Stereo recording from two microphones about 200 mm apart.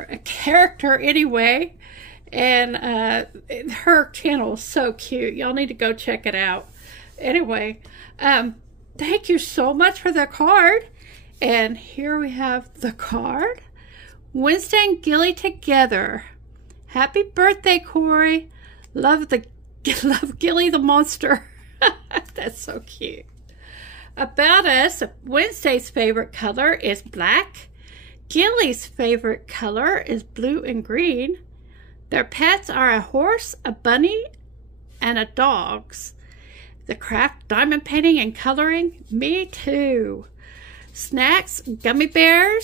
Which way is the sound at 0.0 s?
40° right (ahead or behind).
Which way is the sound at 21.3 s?
40° right (ahead or behind).